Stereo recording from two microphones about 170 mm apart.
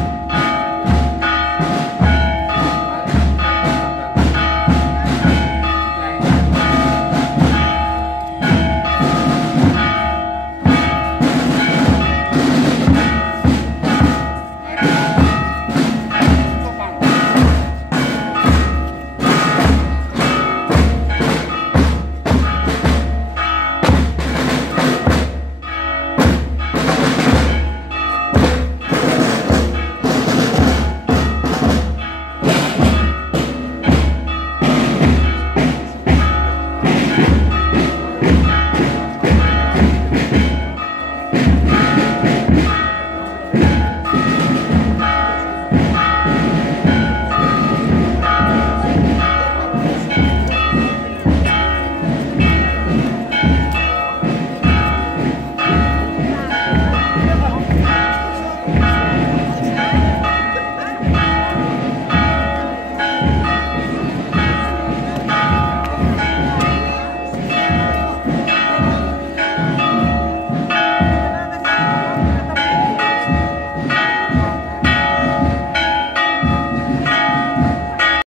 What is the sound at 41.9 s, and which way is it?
Music, 60° right (ahead or behind).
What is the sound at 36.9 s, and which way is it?
Music, 55° right (ahead or behind).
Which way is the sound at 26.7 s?
5° right (ahead or behind).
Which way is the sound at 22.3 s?
Centre (ahead or behind).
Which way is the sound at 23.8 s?
Centre (ahead or behind).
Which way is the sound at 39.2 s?
60° right (ahead or behind).